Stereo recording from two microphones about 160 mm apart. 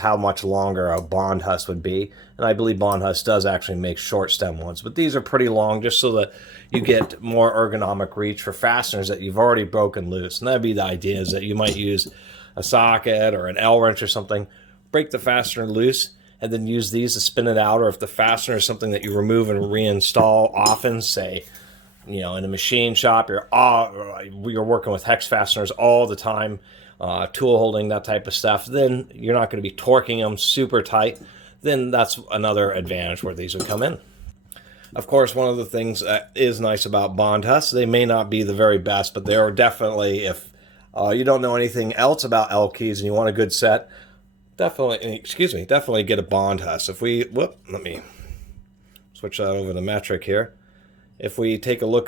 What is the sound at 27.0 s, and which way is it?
Speech, 45° right (ahead or behind).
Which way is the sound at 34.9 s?
50° right (ahead or behind).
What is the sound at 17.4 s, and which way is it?
Speech, 35° right (ahead or behind).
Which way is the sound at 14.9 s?
50° right (ahead or behind).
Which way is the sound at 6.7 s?
70° right (ahead or behind).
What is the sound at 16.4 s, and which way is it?
Speech, 30° right (ahead or behind).